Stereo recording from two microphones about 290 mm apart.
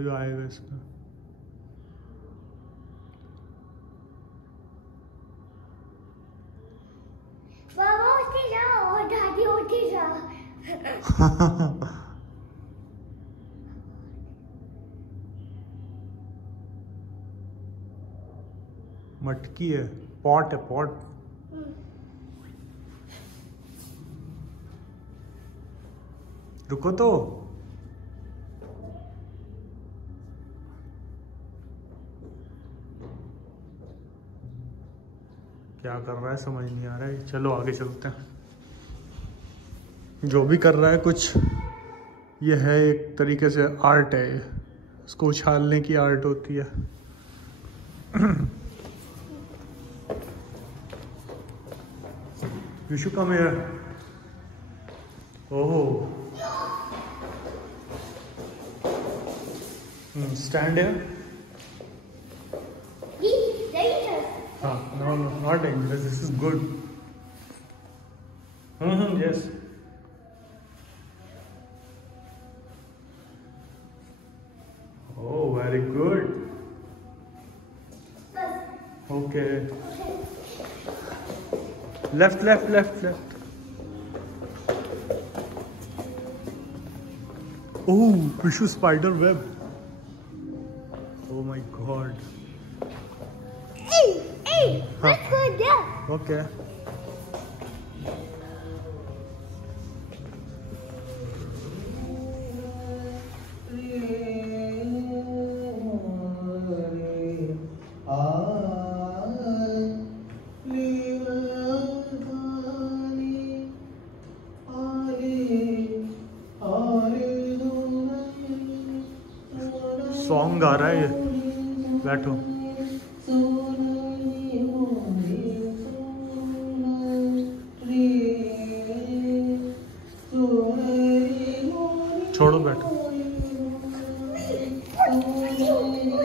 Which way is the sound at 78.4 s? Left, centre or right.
Centre.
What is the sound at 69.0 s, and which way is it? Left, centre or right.
Speech, centre.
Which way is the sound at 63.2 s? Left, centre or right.
Right.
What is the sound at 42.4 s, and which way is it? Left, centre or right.
A man's voice, centre.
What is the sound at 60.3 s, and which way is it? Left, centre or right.
Speech, centre.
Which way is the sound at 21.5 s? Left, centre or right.
Right.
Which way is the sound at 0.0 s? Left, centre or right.
Centre.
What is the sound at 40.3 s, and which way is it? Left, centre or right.
Speech, centre.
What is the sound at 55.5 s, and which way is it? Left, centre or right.
Speech, centre.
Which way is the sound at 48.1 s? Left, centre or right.
Centre.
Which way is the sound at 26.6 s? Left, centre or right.
Centre.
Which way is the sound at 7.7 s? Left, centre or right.
Right.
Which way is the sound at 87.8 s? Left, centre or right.
Centre.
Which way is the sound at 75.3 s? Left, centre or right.
Centre.